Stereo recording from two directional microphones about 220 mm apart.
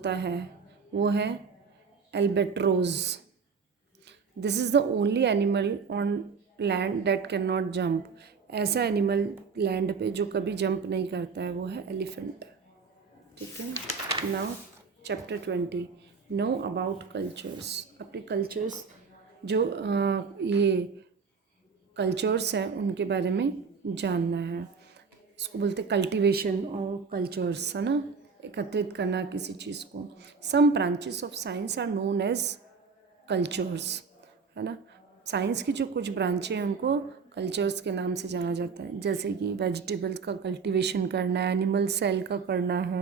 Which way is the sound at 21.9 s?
50° right (ahead or behind).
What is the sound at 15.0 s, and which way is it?
A woman's voice, 50° right (ahead or behind).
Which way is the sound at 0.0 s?
50° right (ahead or behind).